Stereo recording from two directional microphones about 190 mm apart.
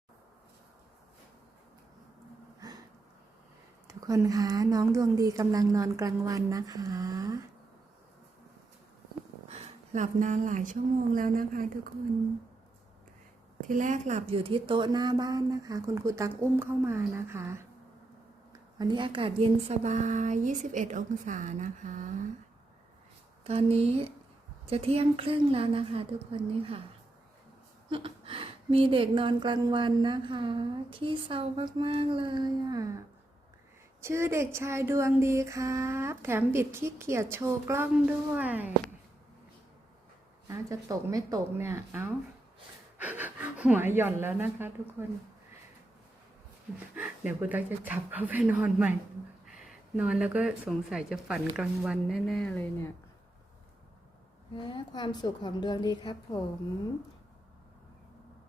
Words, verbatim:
ทุกคนคะน้องดวงดีกำลังนอนกลางวันนะคะหลับนานหลายชั่วโมงแล้วนะคะทุกคนที่แรกหลับอยู่ที่โต๊ะหน้าบ้านนะคะคุณครูตักอุ้มเข้ามานะคะวันนี้อากาศเย็นสบายยี่สิบเอ็ดองศานะคะตอนนี้จะเที่ยงครึ่งแล้วนะคะทุกคนนี่ค่ะมีเด็กนอนกลางวันนะคะขี้เศร้ามากๆเลยอ่ะชื่อเด็กชายดวงดีครับแถมบิดขี้เกียจโชว์กล้องด้วยจะตกไม่ตกเนี่ยเอ้าหัวหย่อนแล้วนะคะทุกคนเดี๋ยวคุณตั๊กจะจับเขาไปนอนใหม่นอนแล้วก็สงสัยจะฝันกลางวันแน่ๆเลยเนี่ยความสุขของดวงดีครับผม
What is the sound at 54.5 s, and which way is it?
A woman's voice, 25° left (ahead or behind).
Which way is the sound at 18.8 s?
25° right (ahead or behind).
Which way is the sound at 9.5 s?
35° right (ahead or behind).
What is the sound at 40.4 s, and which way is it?
Speech, 15° right (ahead or behind).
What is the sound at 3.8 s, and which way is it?
Speech, 20° right (ahead or behind).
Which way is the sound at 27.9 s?
25° right (ahead or behind).